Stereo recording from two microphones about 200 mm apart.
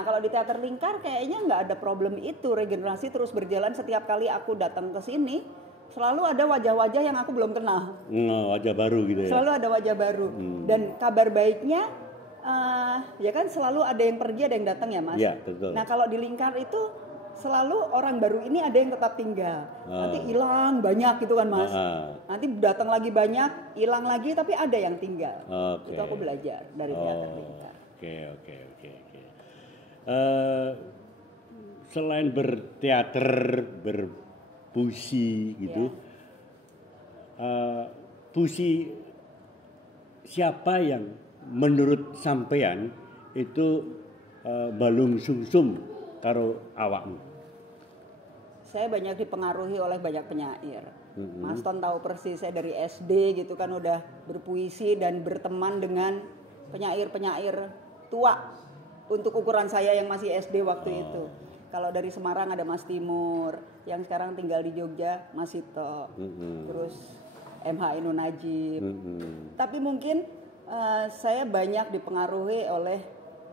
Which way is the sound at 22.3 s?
30° right (ahead or behind).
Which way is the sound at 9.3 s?
30° right (ahead or behind).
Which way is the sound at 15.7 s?
35° right (ahead or behind).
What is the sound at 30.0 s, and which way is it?
Speech, 35° left (ahead or behind).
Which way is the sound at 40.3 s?
30° left (ahead or behind).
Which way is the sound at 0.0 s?
30° right (ahead or behind).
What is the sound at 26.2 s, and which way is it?
A woman's voice, 30° right (ahead or behind).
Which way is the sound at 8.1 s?
30° left (ahead or behind).